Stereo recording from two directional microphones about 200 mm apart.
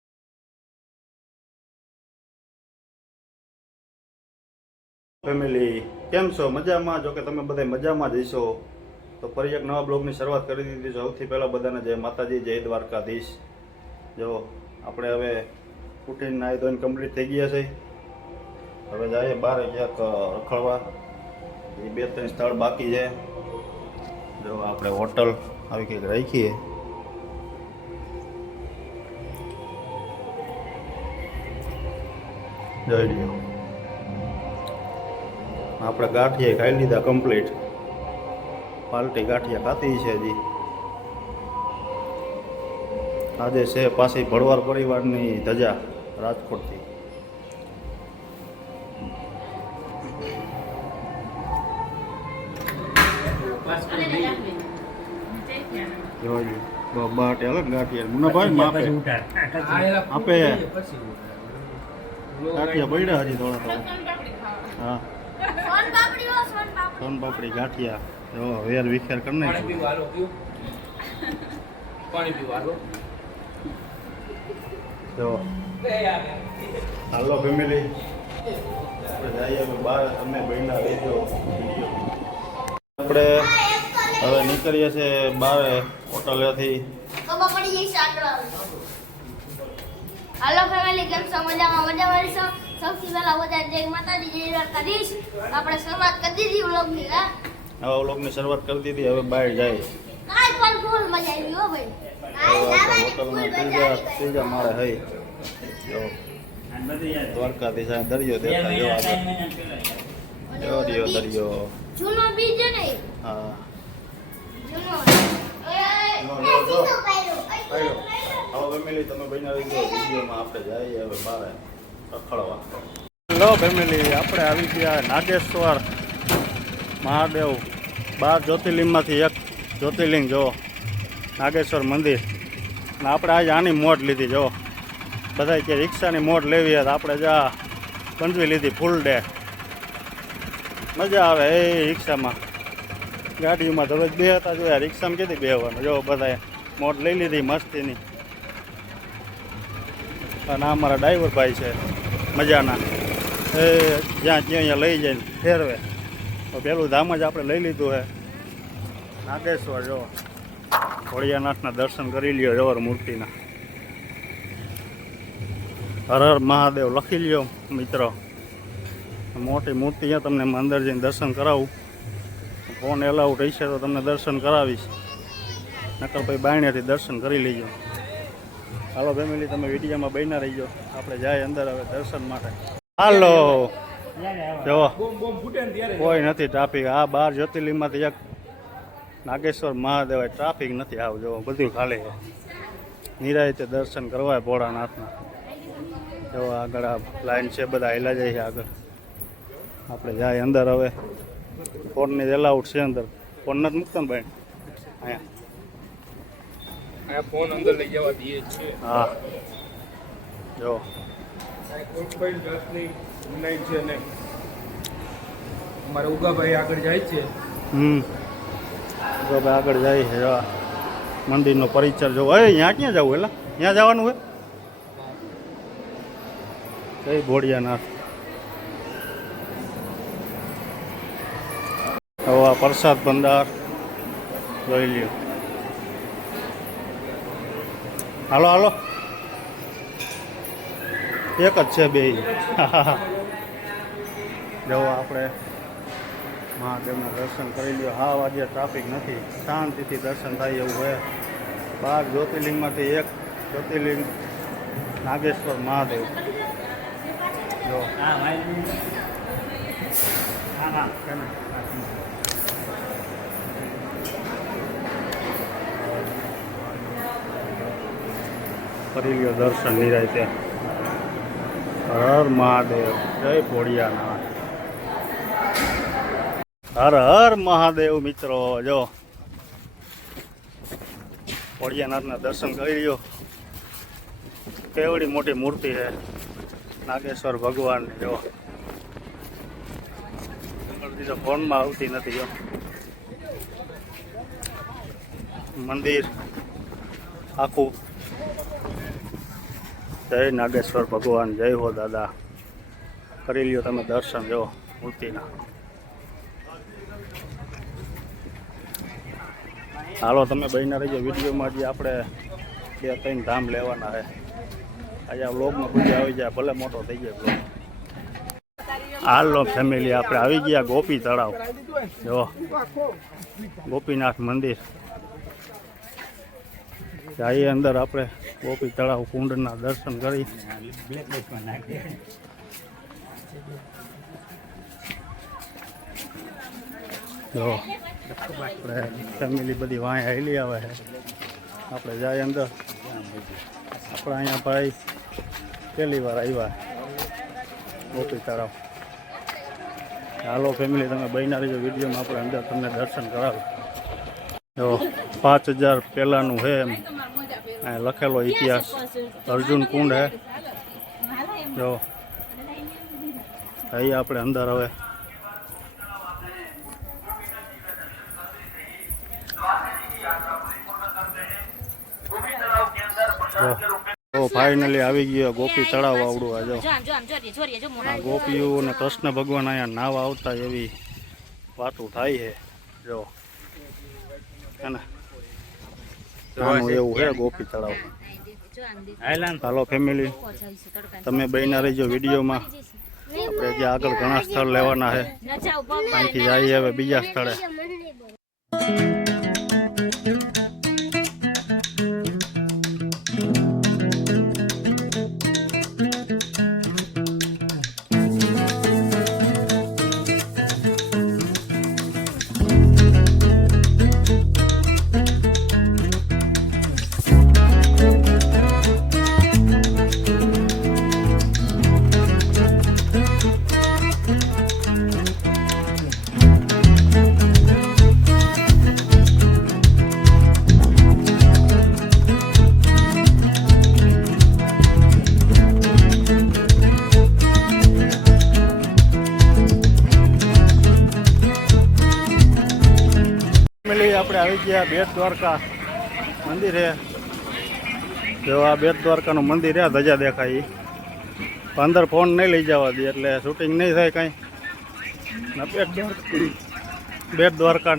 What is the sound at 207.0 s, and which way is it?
Speech, 50° right (ahead or behind).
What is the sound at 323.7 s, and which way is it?
Speech, 5° left (ahead or behind).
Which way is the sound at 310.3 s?
35° right (ahead or behind).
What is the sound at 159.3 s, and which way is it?
Speech, 15° right (ahead or behind).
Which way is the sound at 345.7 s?
20° right (ahead or behind).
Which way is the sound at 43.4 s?
10° left (ahead or behind).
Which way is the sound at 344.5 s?
10° right (ahead or behind).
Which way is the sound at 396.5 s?
Centre (ahead or behind).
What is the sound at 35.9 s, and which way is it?
A man's voice, 10° left (ahead or behind).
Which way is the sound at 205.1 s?
15° left (ahead or behind).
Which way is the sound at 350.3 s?
10° right (ahead or behind).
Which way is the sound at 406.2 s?
Centre (ahead or behind).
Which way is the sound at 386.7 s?
5° left (ahead or behind).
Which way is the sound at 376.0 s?
25° left (ahead or behind).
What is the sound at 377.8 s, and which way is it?
Speech, 45° left (ahead or behind).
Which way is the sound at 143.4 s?
15° left (ahead or behind).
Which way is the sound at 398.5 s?
20° left (ahead or behind).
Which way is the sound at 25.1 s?
5° left (ahead or behind).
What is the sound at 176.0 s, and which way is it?
Speech, 10° left (ahead or behind).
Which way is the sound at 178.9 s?
15° right (ahead or behind).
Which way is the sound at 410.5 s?
Centre (ahead or behind).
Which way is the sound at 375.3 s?
20° left (ahead or behind).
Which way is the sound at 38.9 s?
10° left (ahead or behind).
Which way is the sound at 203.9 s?
10° right (ahead or behind).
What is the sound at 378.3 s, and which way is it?
Speech, centre (ahead or behind).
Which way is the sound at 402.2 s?
Centre (ahead or behind).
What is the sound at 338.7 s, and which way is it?
Speech, 15° right (ahead or behind).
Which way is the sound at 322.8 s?
40° left (ahead or behind).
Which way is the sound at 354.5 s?
5° left (ahead or behind).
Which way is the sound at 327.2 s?
5° left (ahead or behind).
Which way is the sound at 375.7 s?
Centre (ahead or behind).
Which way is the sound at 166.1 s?
10° left (ahead or behind).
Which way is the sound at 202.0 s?
10° right (ahead or behind).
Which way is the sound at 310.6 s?
15° right (ahead or behind).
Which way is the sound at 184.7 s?
5° right (ahead or behind).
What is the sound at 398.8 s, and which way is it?
Music, 40° left (ahead or behind).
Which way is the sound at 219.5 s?
15° left (ahead or behind).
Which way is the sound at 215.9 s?
20° right (ahead or behind).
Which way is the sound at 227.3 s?
5° right (ahead or behind).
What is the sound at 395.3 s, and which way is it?
Speech, 20° left (ahead or behind).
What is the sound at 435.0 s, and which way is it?
Music, centre (ahead or behind).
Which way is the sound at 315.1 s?
5° right (ahead or behind).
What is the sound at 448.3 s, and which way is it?
Speech, centre (ahead or behind).